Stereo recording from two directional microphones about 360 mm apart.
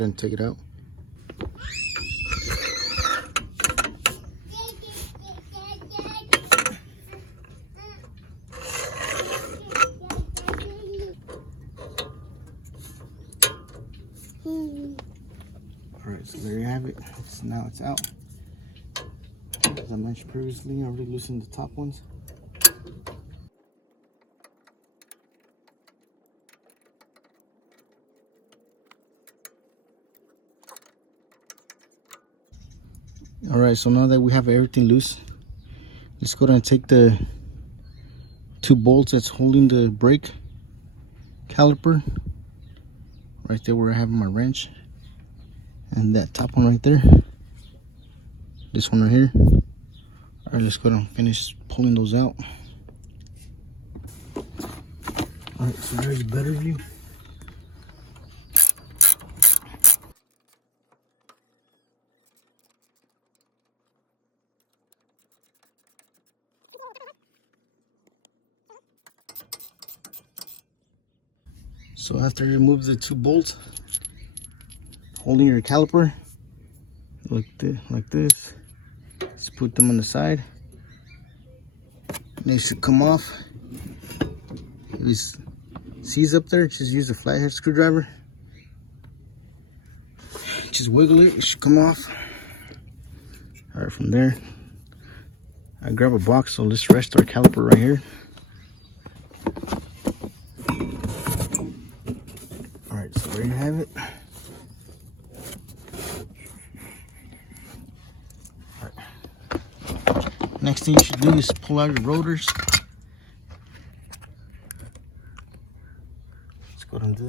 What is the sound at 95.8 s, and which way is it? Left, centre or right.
Speech, centre.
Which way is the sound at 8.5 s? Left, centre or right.
Centre.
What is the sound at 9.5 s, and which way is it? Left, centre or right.
Dishes, right.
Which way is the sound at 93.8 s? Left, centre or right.
Centre.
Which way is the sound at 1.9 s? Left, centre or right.
Right.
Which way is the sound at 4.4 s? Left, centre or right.
Right.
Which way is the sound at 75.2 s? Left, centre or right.
Centre.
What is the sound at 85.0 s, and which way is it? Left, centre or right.
Speech, centre.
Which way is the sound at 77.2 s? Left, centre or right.
Centre.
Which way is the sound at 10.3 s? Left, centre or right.
Right.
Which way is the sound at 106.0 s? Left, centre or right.
Centre.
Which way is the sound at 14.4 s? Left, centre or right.
Centre.